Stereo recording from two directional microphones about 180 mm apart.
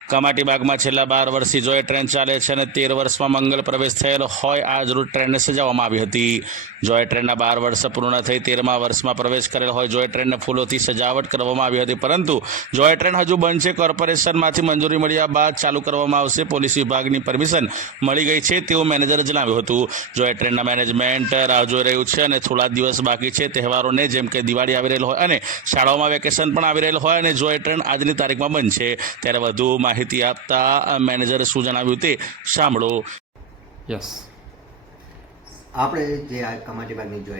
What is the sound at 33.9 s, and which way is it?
A man's voice, 5° right (ahead or behind).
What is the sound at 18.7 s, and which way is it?
A man's voice, 40° right (ahead or behind).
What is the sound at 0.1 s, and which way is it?
Speech, 45° right (ahead or behind).